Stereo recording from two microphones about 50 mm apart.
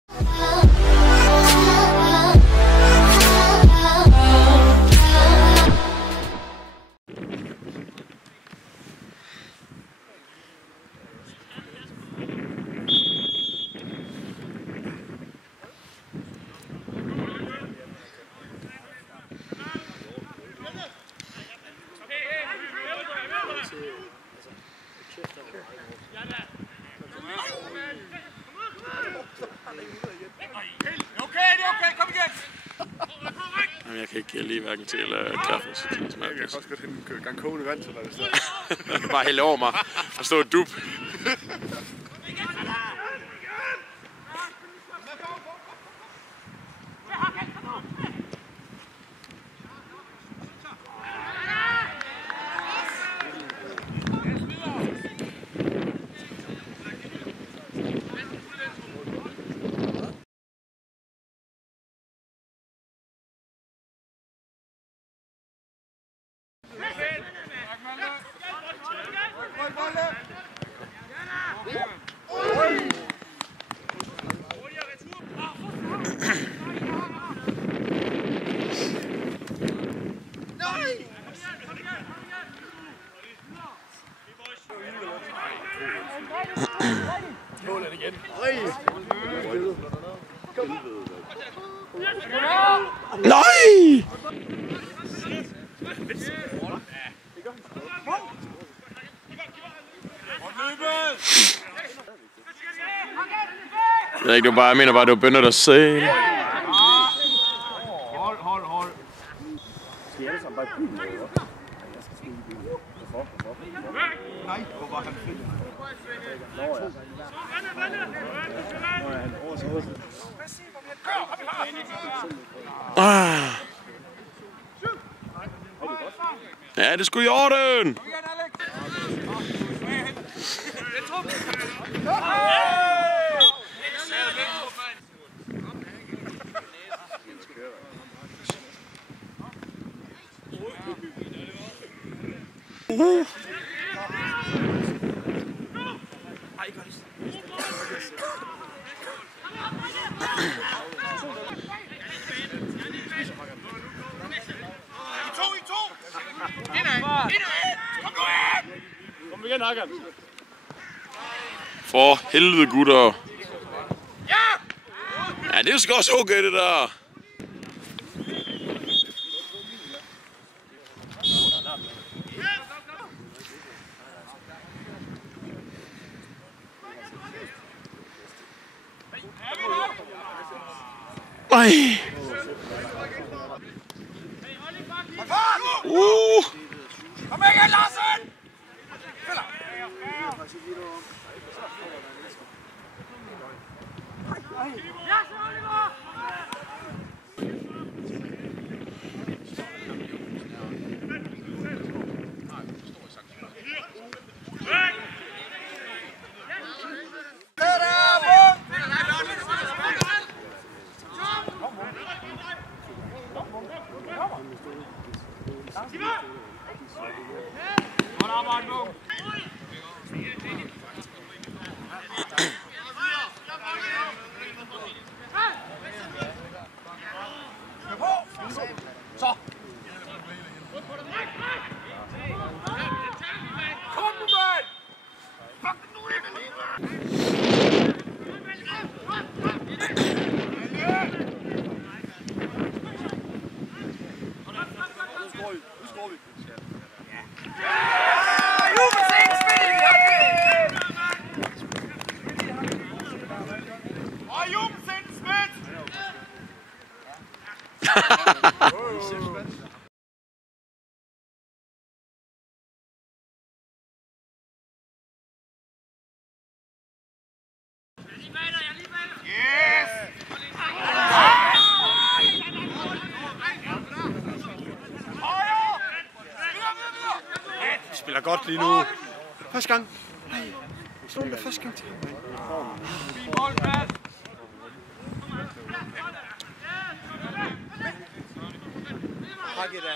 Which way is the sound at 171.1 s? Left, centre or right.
Centre.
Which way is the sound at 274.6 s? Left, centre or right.
Centre.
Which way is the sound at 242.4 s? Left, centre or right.
Centre.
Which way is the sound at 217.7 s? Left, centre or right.
Left.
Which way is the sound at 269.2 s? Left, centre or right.
Centre.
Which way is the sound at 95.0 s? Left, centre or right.
Centre.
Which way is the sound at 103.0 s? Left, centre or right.
Right.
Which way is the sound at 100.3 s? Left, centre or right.
Left.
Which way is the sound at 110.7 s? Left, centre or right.
Centre.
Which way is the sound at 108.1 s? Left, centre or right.
Left.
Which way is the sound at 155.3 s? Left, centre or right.
Left.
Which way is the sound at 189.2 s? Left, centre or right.
Left.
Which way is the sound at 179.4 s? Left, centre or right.
Left.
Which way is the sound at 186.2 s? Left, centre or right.
Centre.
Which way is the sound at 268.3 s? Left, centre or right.
Centre.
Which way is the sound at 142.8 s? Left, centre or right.
Centre.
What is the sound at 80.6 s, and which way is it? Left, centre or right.
Boat, centre.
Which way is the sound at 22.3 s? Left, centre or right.
Centre.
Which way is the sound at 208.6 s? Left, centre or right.
Centre.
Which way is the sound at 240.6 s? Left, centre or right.
Centre.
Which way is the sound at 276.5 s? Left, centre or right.
Left.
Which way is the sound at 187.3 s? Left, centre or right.
Left.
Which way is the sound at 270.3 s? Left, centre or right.
Centre.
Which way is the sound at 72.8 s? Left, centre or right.
Left.